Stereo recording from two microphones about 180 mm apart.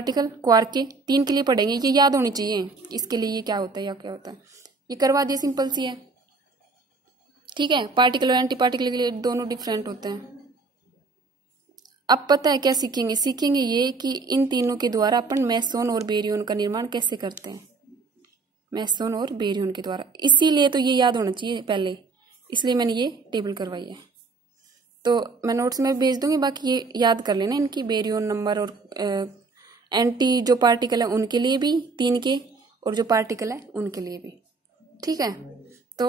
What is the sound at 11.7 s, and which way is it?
A woman's voice, 20° right (ahead or behind).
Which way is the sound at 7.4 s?
25° right (ahead or behind).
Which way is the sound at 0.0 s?
20° right (ahead or behind).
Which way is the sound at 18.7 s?
25° right (ahead or behind).